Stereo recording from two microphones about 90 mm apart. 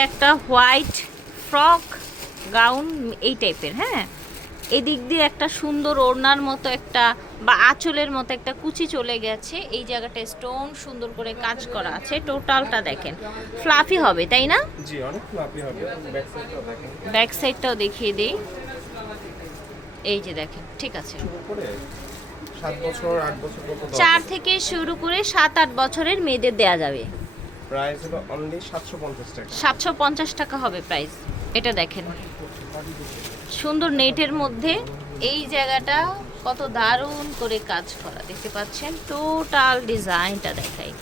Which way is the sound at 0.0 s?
15° left (ahead or behind).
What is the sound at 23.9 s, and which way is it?
A woman's voice, centre (ahead or behind).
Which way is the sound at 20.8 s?
5° left (ahead or behind).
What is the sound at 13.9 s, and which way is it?
A woman's voice, 5° left (ahead or behind).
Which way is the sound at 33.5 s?
10° left (ahead or behind).